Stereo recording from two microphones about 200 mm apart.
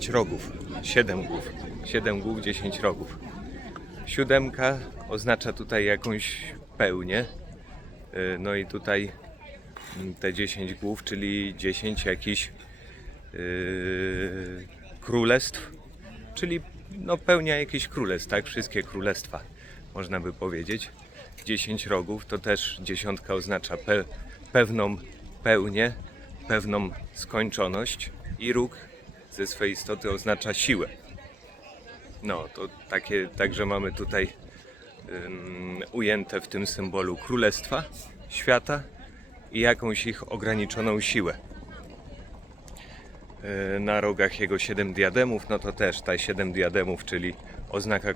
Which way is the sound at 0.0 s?
Centre (ahead or behind).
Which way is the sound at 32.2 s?
5° left (ahead or behind).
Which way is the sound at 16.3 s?
10° left (ahead or behind).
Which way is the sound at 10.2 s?
10° left (ahead or behind).